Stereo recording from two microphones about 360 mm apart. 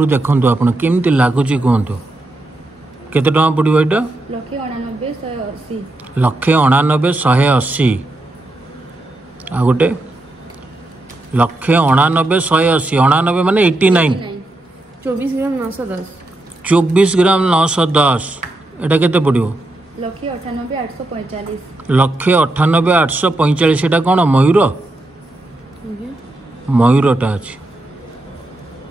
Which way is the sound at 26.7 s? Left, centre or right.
Centre.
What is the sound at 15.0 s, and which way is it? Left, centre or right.
A man's voice, centre.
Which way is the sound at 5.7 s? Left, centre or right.
Centre.